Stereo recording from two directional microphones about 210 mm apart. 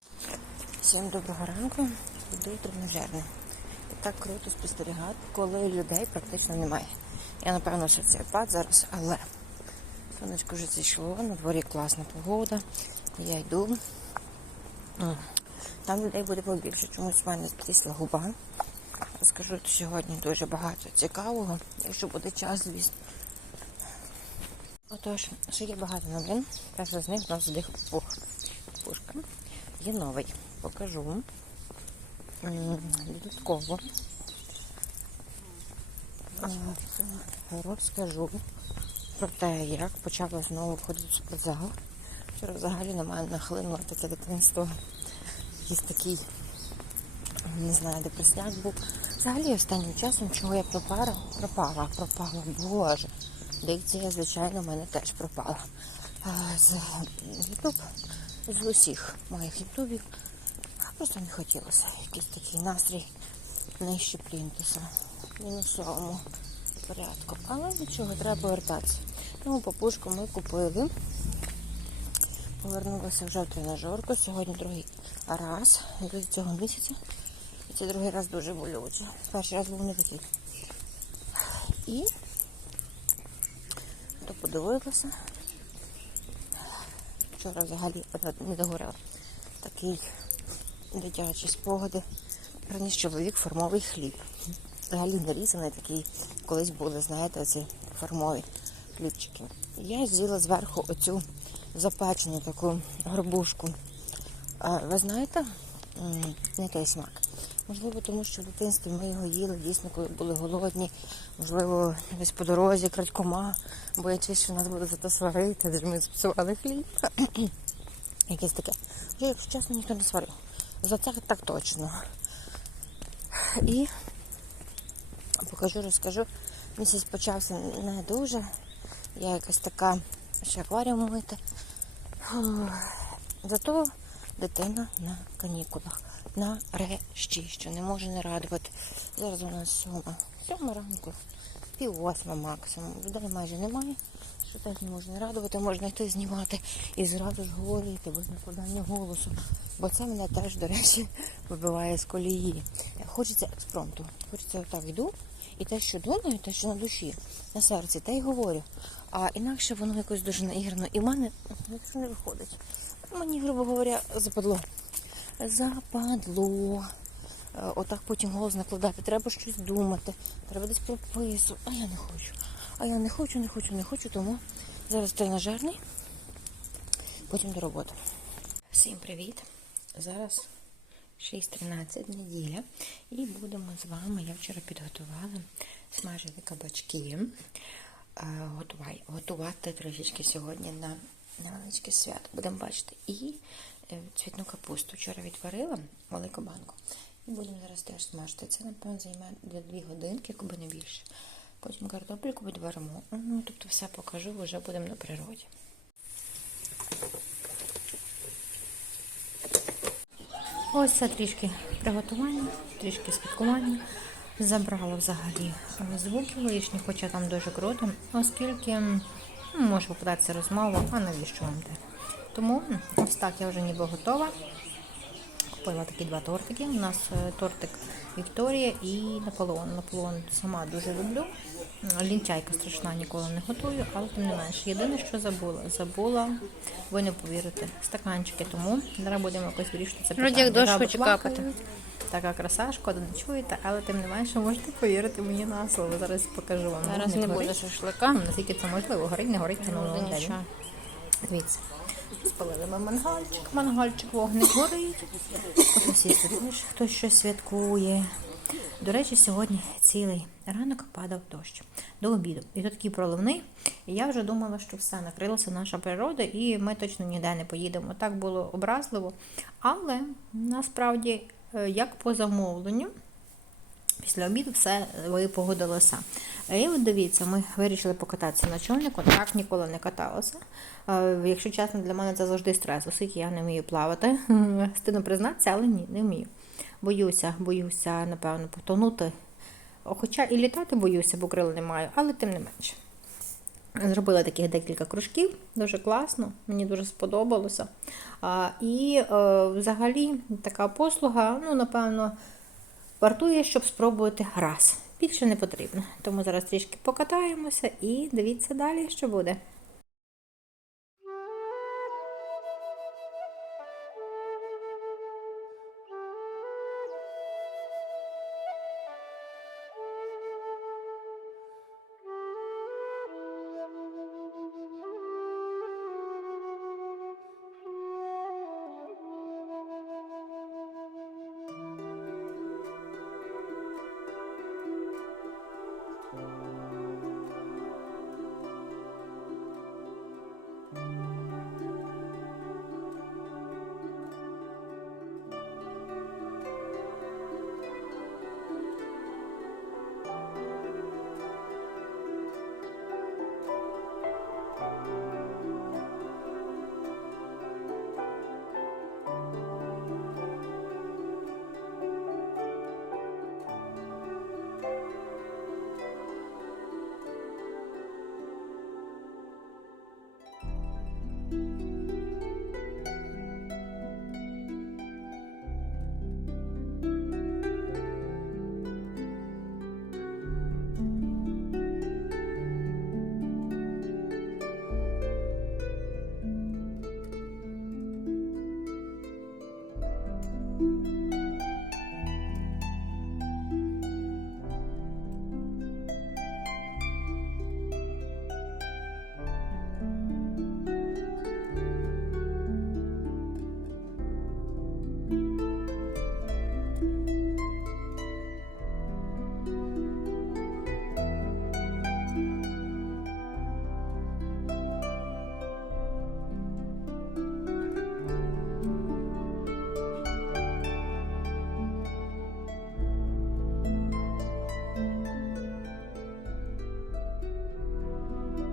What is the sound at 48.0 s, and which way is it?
Speech, 10° left (ahead or behind).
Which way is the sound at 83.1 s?
25° left (ahead or behind).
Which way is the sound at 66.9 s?
30° left (ahead or behind).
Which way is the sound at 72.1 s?
15° left (ahead or behind).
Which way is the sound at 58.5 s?
5° left (ahead or behind).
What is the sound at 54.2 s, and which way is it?
Speech, 10° left (ahead or behind).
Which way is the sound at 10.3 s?
Centre (ahead or behind).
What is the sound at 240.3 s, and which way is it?
Speech, 5° left (ahead or behind).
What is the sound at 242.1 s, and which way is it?
Speech, 10° right (ahead or behind).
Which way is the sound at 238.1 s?
10° right (ahead or behind).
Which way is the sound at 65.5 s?
15° left (ahead or behind).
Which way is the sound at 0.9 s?
15° right (ahead or behind).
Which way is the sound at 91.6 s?
15° left (ahead or behind).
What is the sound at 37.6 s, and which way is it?
Speech, 15° left (ahead or behind).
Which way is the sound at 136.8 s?
Centre (ahead or behind).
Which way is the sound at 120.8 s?
20° left (ahead or behind).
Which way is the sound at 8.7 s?
Centre (ahead or behind).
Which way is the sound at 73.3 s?
15° left (ahead or behind).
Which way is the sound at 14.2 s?
10° right (ahead or behind).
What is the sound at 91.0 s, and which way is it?
A woman's voice, 30° left (ahead or behind).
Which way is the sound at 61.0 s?
15° left (ahead or behind).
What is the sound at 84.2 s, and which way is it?
Speech, 15° left (ahead or behind).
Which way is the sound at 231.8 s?
10° right (ahead or behind).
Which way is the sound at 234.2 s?
10° right (ahead or behind).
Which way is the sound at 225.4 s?
10° right (ahead or behind).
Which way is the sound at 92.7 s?
Centre (ahead or behind).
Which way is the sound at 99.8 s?
30° left (ahead or behind).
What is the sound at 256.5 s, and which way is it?
A woman's voice, 10° right (ahead or behind).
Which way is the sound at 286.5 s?
10° right (ahead or behind).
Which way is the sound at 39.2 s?
5° left (ahead or behind).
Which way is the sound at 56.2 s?
15° left (ahead or behind).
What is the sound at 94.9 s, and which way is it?
A woman's voice, 20° left (ahead or behind).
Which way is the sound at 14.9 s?
5° right (ahead or behind).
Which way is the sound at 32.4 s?
15° left (ahead or behind).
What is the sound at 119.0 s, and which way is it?
Speech, 15° left (ahead or behind).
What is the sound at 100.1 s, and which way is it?
Speech, 15° left (ahead or behind).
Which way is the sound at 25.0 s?
5° right (ahead or behind).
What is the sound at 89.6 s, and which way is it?
Dog, 10° left (ahead or behind).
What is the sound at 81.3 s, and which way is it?
Horse, 15° left (ahead or behind).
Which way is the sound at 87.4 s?
20° left (ahead or behind).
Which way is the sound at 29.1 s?
5° left (ahead or behind).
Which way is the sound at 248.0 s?
10° right (ahead or behind).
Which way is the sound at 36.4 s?
10° left (ahead or behind).